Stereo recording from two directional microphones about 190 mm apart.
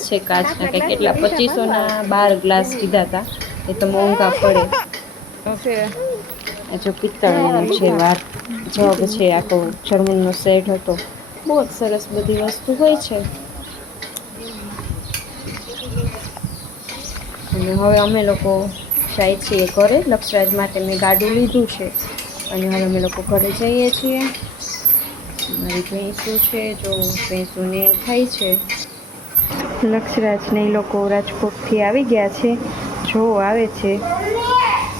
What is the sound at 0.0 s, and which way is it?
A woman's voice, 25° left (ahead or behind).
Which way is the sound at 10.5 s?
25° left (ahead or behind).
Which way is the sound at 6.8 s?
15° left (ahead or behind).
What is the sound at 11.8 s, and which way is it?
Speech, 15° left (ahead or behind).